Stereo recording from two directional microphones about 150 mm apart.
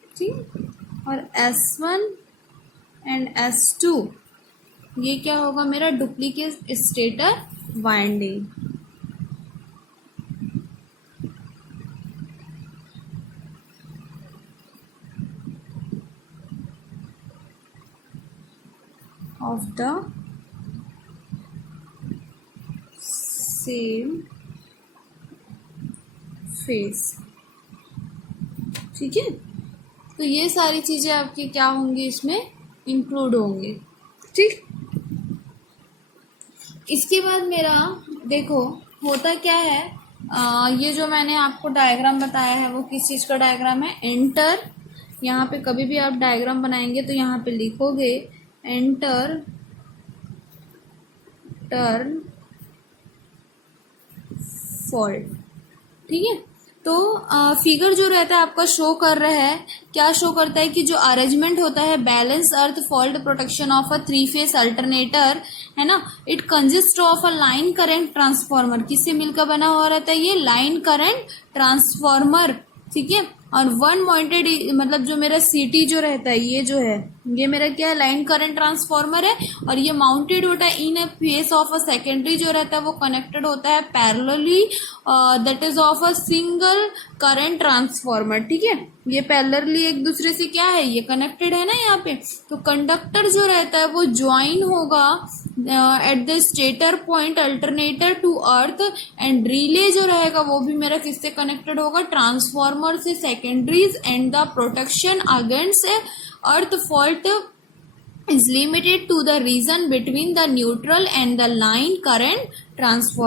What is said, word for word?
ठीक, और S one and S to ये क्या होगा मेरा duplicate stator winding. of the same phase। ठीक है, तो ये सारी चीज़ें आपकी क्या होंगी इसमें इंक्लूड होंगी। ठीक, इसके बाद मेरा देखो होता क्या है, आ, ये जो मैंने आपको डायग्राम बताया है वो किस चीज़ का डायग्राम है, एंटर। यहाँ पे कभी भी आप डायग्राम बनाएंगे तो यहाँ पे लिखोगे एंटर टर्न फॉल्ट। ठीक है, तो आ, फिगर जो रहता है आपका शो कर रहा है, क्या शो करता है कि जो अरेंजमेंट होता है balance earth fault protection of a three phase alternator है ना, it consist of a line current transformer. किससे मिलकर बना हुआ रहता है ये लाइन करंट ट्रांसफॉर्मर। ठीक है, और वन पॉइंटेड मतलब जो मेरा सीटी जो रहता है ये जो है ये मेरा क्या है लाइन करंट ट्रांसफॉर्मर है, और ये माउंटेड होता है इन अ फेस ऑफ अ सेकेंडरी जो रहता है वो कनेक्टेड होता है parallelly, that is of a single current transformer. ठीक है, ये पैरेलली एक दूसरे से क्या है ये कनेक्टेड है ना यहाँ पे, तो कंडक्टर जो रहता है वो ज्वाइन होगा at the stator point alternator to earth, and relay जो रहेगा वो भी मेरा किससे कनेक्टेड होगा ट्रांसफॉर्मर से secondaries, and the protection against earth fault is limited to the region between the neutral and the line current transformer।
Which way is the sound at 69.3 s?
30° left (ahead or behind).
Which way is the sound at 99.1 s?
40° left (ahead or behind).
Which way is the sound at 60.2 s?
40° left (ahead or behind).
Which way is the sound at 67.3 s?
35° left (ahead or behind).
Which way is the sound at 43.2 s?
40° left (ahead or behind).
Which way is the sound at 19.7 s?
25° left (ahead or behind).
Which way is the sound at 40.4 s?
30° left (ahead or behind).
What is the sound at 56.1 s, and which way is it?
A child's voice, 35° left (ahead or behind).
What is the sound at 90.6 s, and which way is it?
A woman's voice, 40° left (ahead or behind).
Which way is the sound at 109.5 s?
35° left (ahead or behind).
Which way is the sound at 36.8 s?
55° left (ahead or behind).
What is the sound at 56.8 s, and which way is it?
A woman's voice, 50° left (ahead or behind).